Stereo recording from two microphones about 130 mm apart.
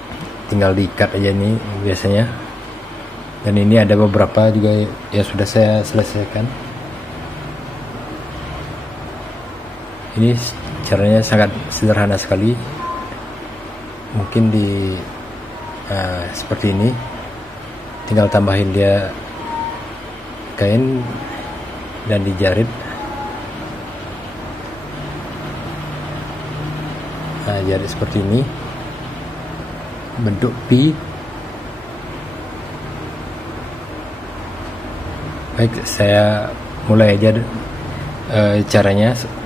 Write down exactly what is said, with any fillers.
tinggal diikat aja ini biasanya. Dan ini ada beberapa juga ya sudah saya selesaikan. Ini caranya sangat sederhana sekali, mungkin di uh, seperti ini, tinggal tambahin dia kain dan dijarit. Nah, jarit seperti ini, bentuk P. Baik, saya mulai aja uh, caranya.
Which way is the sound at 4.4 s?
35° left (ahead or behind).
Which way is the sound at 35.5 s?
15° left (ahead or behind).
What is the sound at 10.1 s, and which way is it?
Speech, 15° left (ahead or behind).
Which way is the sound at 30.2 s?
25° left (ahead or behind).